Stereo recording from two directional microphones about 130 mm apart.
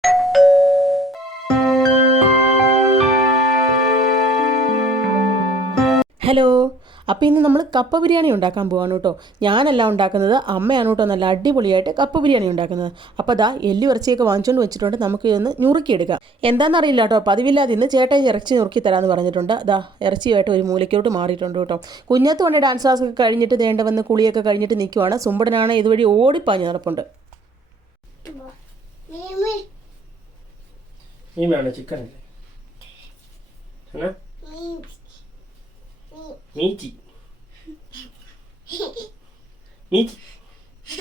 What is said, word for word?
Hello, അപ്പോൾ ഇന്ന് നമ്മൾ കപ്പ ബിരിയാണി ഉണ്ടാക്കാൻ പോവാണ് കേട്ടോ. ഞാനല്ല ഉണ്ടാക്കുന്നത്, അമ്മയാണ് കേട്ടോ നല്ല അടിപൊളിയായിട്ട് കപ്പ ബിരിയാണി ഉണ്ടാക്കുന്നത്. അപ്പോൾ അതാ എല്ലി ഇറച്ചിയൊക്കെ വാങ്ങിച്ചുകൊണ്ട് വെച്ചിട്ടുണ്ട്. നമുക്ക് ഇതൊന്ന് ഞുറുക്കിയെടുക്കാം. എന്താണെന്നറിയില്ല കേട്ടോ, പതിവില്ലാതെ ഇന്ന് ചേട്ടായി ഇറച്ചി ഞുറുക്കി തരാമെന്ന് പറഞ്ഞിട്ടുണ്ട്. അതാ ഇറച്ചിയായിട്ട് ഒരു മൂലയ്ക്കോട്ട് മാറിയിട്ടുണ്ട് കേട്ടോ. കുഞ്ഞത്ത് കൊണ്ട് ഡാൻസ് ക്ലാസ് ഒക്കെ കഴിഞ്ഞിട്ട് വേണ്ട വന്ന് കുളിയൊക്കെ കഴിഞ്ഞിട്ട് നിൽക്കുവാണ്. സുമ്പടനാണ് ഇതുവഴി ഓടിപ്പാഞ്ഞ് നടപ്പുണ്ട്. മീച്ചി മീച്ചി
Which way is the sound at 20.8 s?
45° right (ahead or behind).